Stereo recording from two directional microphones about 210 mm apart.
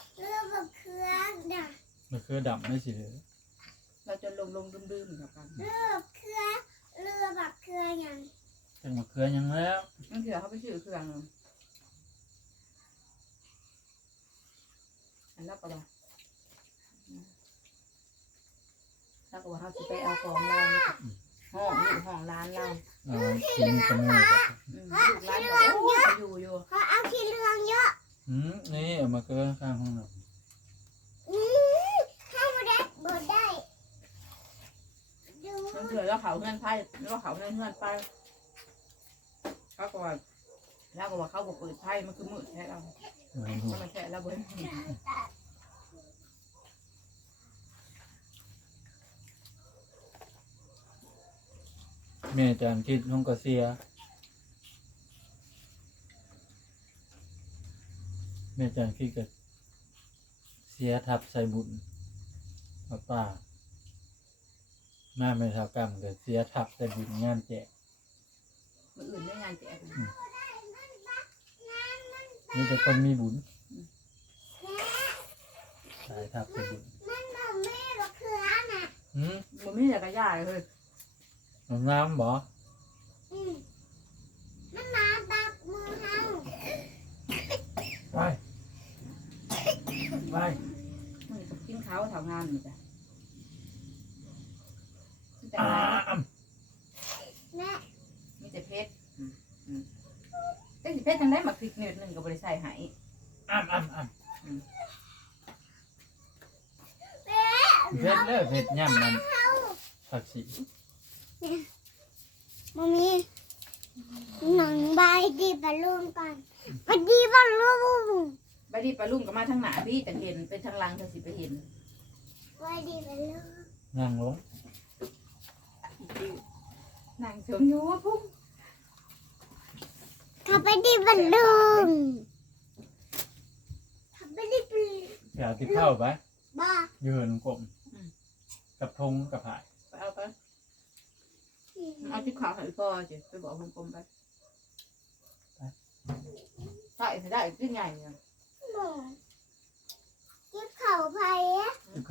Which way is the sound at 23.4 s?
40° left (ahead or behind).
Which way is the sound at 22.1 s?
10° right (ahead or behind).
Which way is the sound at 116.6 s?
25° left (ahead or behind).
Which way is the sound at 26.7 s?
35° left (ahead or behind).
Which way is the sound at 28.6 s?
30° right (ahead or behind).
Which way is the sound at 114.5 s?
25° left (ahead or behind).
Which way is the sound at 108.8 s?
50° left (ahead or behind).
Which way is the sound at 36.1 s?
10° right (ahead or behind).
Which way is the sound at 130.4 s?
25° left (ahead or behind).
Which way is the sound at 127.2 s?
10° right (ahead or behind).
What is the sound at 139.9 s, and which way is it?
Cricket, 15° right (ahead or behind).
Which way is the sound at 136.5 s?
20° right (ahead or behind).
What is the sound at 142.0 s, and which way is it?
Cricket, 15° right (ahead or behind).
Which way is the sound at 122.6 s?
15° left (ahead or behind).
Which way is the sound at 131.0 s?
15° left (ahead or behind).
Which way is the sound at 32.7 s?
35° left (ahead or behind).